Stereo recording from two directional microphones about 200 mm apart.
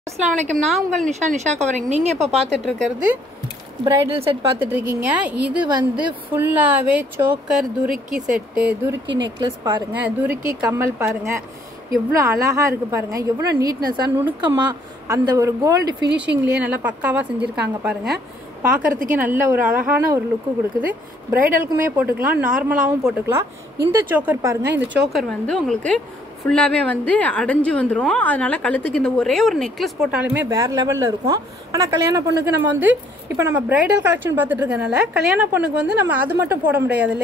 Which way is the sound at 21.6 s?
10° right (ahead or behind).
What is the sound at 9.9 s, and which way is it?
Speech, 10° right (ahead or behind).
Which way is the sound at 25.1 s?
5° left (ahead or behind).